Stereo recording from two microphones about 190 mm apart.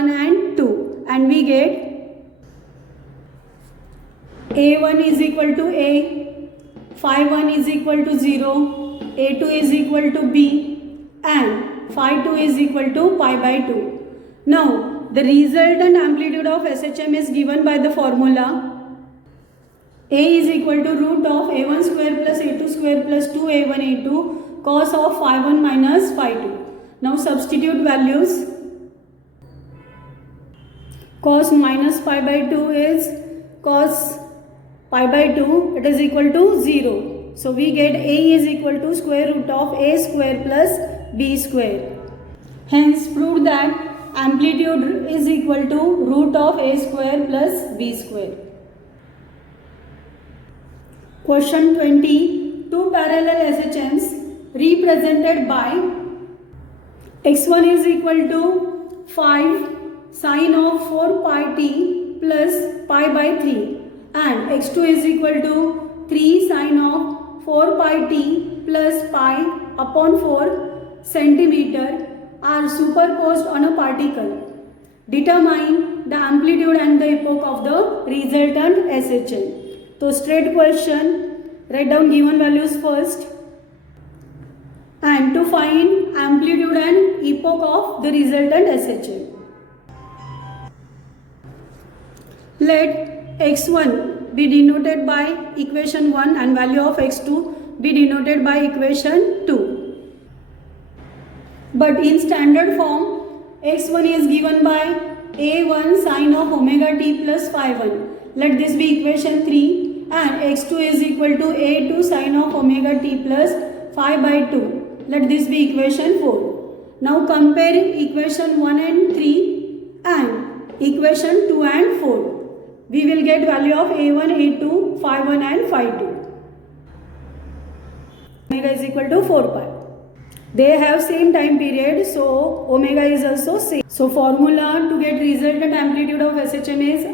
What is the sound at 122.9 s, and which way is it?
A woman's voice, 40° right (ahead or behind).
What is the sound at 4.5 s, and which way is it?
A woman's voice, 40° right (ahead or behind).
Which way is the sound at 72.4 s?
50° left (ahead or behind).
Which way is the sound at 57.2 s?
40° left (ahead or behind).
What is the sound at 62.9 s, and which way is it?
A woman's voice, 45° left (ahead or behind).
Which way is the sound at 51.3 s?
40° left (ahead or behind).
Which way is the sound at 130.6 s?
45° left (ahead or behind).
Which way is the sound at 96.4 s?
90° right.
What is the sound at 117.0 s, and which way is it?
A woman's voice, 50° right (ahead or behind).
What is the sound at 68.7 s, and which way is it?
A woman's voice, 50° left (ahead or behind).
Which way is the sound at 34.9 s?
40° left (ahead or behind).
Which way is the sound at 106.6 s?
40° right (ahead or behind).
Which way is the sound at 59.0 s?
55° left (ahead or behind).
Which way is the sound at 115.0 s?
45° right (ahead or behind).